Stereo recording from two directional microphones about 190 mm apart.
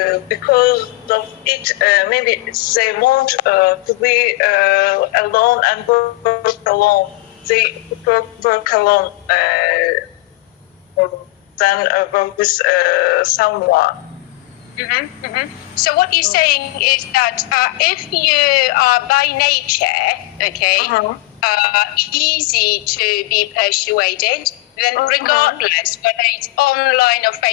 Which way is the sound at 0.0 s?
50° left (ahead or behind).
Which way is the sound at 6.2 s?
50° left (ahead or behind).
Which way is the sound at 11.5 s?
50° left (ahead or behind).